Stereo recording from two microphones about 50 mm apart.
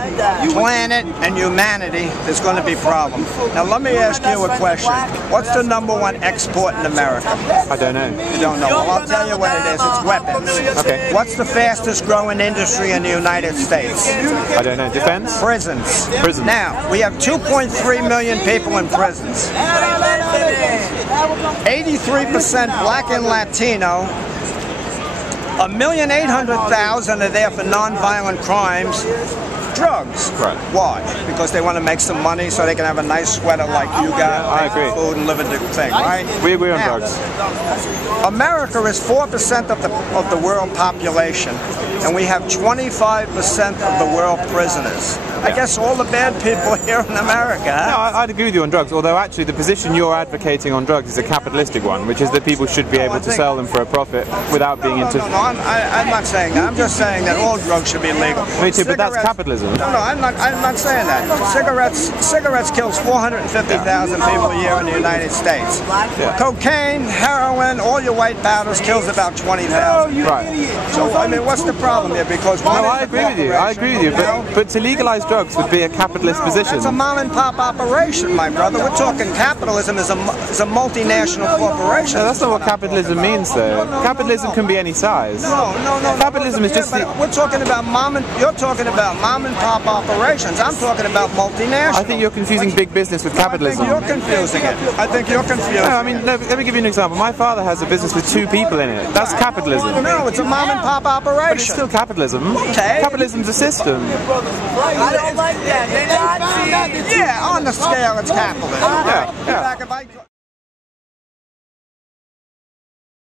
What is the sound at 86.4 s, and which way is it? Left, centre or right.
Speech, right.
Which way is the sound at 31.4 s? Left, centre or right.
Centre.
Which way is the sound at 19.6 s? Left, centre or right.
Right.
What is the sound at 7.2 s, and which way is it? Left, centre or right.
Speech, right.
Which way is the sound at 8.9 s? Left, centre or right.
Centre.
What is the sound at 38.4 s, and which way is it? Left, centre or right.
Speech, centre.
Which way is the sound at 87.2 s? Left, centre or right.
Centre.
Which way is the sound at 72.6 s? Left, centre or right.
Right.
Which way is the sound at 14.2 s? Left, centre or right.
Right.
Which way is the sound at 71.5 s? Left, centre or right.
Centre.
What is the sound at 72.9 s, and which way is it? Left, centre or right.
Speech, right.